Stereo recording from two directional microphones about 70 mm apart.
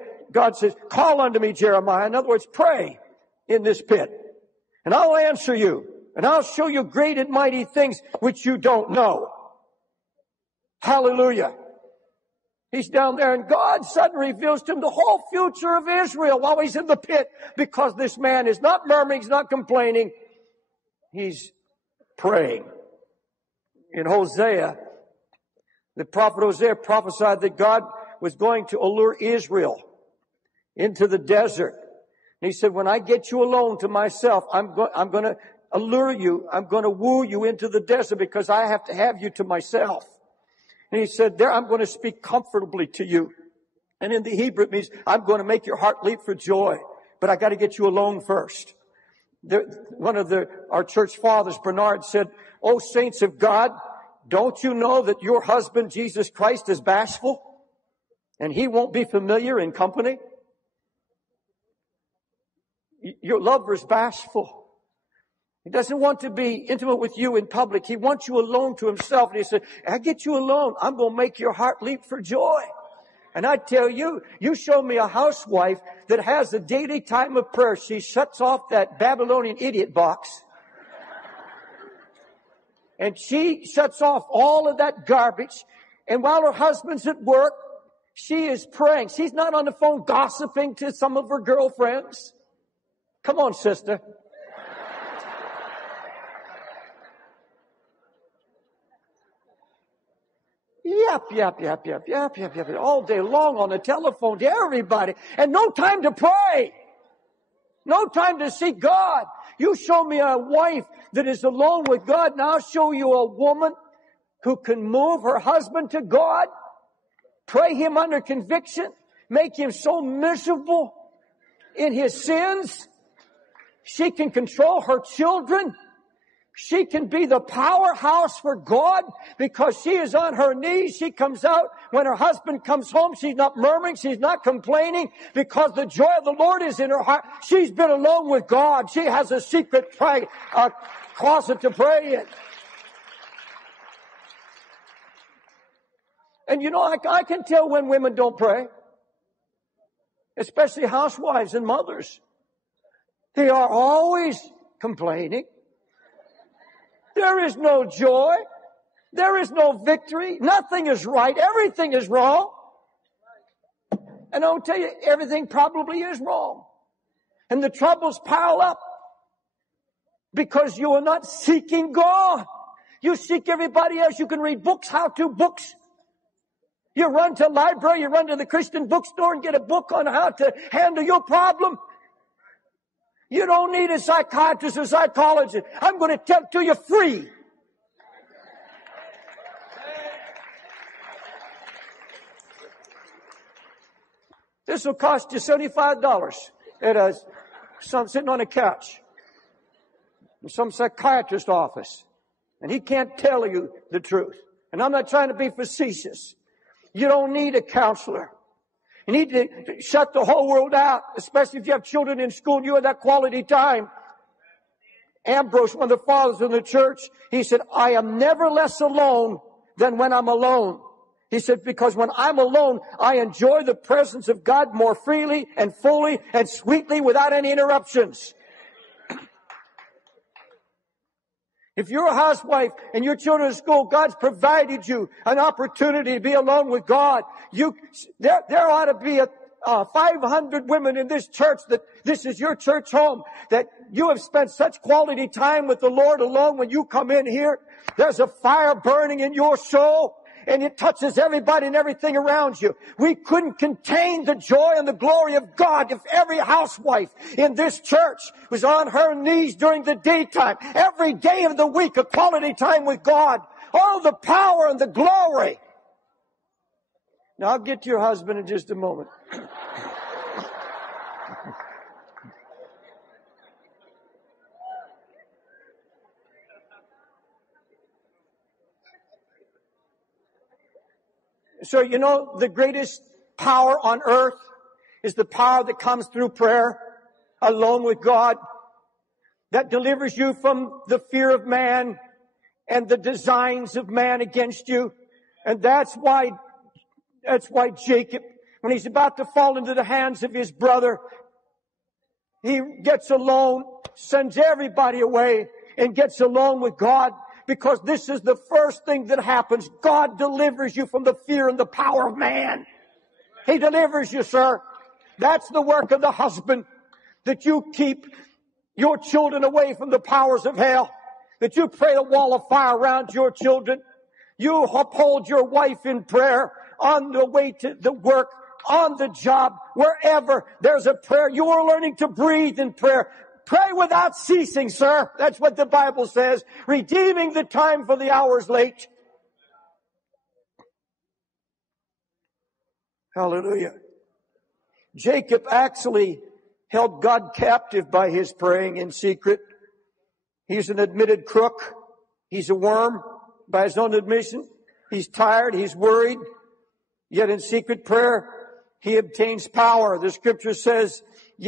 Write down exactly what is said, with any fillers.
God says, call unto me, Jeremiah. In other words, pray in this pit, and I'll answer you, and I'll show you great and mighty things which you don't know. Hallelujah. He's down there, and God suddenly reveals to him the whole future of Israel while he's in the pit, because this man is not murmuring, he's not complaining. He's praying. In Hosea, the prophet Hosea prophesied that God was going to allure Israel into the desert. And he said, when I get you alone to myself, I'm, go- I'm going to allure you, I'm going to woo you into the desert because I have to have you to myself. And he said, there, I'm going to speak comfortably to you. And in the Hebrew, it means I'm going to make your heart leap for joy. But I got to get you alone first. There, one of the, our church fathers, Bernard, said, oh, saints of God, don't you know that your husband, Jesus Christ, is bashful? And he won't be familiar in company? Your lover's bashful. He doesn't want to be intimate with you in public. He wants you alone to himself. And he said, I get you alone, I'm going to make your heart leap for joy. And I tell you, you show me a housewife that has a daily time of prayer. She shuts off that Babylonian idiot box. And she shuts off all of that garbage. And while her husband's at work, she is praying. She's not on the phone gossiping to some of her girlfriends. Come on, sister. Yap, yap, yap, yap, yap, yap, yap, all day long on the telephone to everybody. And no time to pray. No time to seek God. You show me a wife that is alone with God, and I'll show you a woman who can move her husband to God, pray him under conviction, make him so miserable in his sins. She can control her children. She can be the powerhouse for God because she is on her knees. She comes out when her husband comes home. She's not murmuring. She's not complaining because the joy of the Lord is in her heart. She's been alone with God. She has a secret pray, uh, closet to pray in. And you know, I, I can tell when women don't pray, especially housewives and mothers. They are always complaining. There is no joy. There is no victory. Nothing is right. Everything is wrong. And I'll tell you, everything probably is wrong. And the troubles pile up because you are not seeking God. You seek everybody else. You can read books, how-to books. You run to a library, you run to the Christian bookstore and get a book on how to handle your problem. You don't need a psychiatrist or psychologist. I'm going to tell it to you free. This will cost you seventy-five dollars at a, some sitting on a couch in some psychiatrist's office. And he can't tell you the truth. And I'm not trying to be facetious. You don't need a counselor. You need to shut the whole world out, especially if you have children in school and you have that quality time. Ambrose, one of the fathers in the church, he said, I am never less alone than when I'm alone. He said, because when I'm alone, I enjoy the presence of God more freely and fully and sweetly without any interruptions. If you're a housewife and your children are in school, God's provided you an opportunity to be alone with God. You, there, there ought to be a, uh, five hundred women in this church that this is your church home, that you have spent such quality time with the Lord alone when you come in here. There's a fire burning in your soul. And it touches everybody and everything around you. We couldn't contain the joy and the glory of God if every housewife in this church was on her knees during the daytime. Every day of the week, a quality time with God. Oh, the power and the glory. Now, I'll get to your husband in just a moment. So, you know, the greatest power on earth is the power that comes through prayer, alone with God, that delivers you from the fear of man and the designs of man against you. And that's why, that's why Jacob, when he's about to fall into the hands of his brother, he gets alone, sends everybody away, and gets alone with God. Because this is the first thing that happens. God delivers you from the fear and the power of man. He delivers you, sir. That's the work of the husband. That you keep your children away from the powers of hell. That you pray a wall of fire around your children. You uphold your wife in prayer on the way to the work, on the job, wherever there's a prayer. You are learning to breathe in prayer. Pray without ceasing, sir. That's what the Bible says. Redeeming the time for the hours late. Hallelujah. Jacob actually held God captive by his praying in secret. He's an admitted crook. He's a worm by his own admission. He's tired. He's worried. Yet in secret prayer, he obtains power. The scripture says,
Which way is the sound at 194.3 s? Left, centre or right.
Right.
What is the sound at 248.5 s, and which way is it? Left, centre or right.
A man's voice, right.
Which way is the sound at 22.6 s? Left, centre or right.
Right.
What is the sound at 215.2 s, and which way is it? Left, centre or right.
A man's voice, right.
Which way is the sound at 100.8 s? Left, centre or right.
Right.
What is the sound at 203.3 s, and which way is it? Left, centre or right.
A man's voice, right.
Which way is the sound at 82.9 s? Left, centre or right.
Right.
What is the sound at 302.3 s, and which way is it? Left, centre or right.
A man's voice, right.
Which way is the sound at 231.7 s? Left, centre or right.
Right.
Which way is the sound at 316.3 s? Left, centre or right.
Right.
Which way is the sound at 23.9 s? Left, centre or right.
Right.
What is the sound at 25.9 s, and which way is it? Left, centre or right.
A man's voice, right.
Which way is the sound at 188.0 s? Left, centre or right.
Right.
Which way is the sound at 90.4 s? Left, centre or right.
Right.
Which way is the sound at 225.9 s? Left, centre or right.
Right.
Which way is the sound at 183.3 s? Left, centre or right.
Right.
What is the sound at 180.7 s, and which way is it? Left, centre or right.
A man's voice, right.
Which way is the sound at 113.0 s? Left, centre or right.
Right.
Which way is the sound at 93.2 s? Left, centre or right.
Right.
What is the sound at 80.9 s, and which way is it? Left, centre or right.
Snicker, right.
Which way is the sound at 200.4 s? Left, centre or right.
Right.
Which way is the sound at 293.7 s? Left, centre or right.
Right.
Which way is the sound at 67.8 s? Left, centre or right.
Right.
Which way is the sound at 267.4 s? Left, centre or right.
Right.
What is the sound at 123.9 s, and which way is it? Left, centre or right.
A man's voice, right.